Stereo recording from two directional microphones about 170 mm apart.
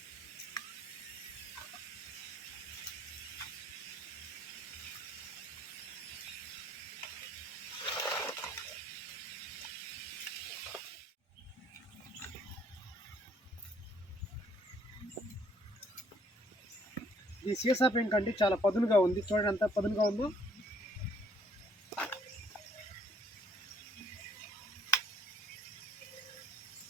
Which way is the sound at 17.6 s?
30° left (ahead or behind).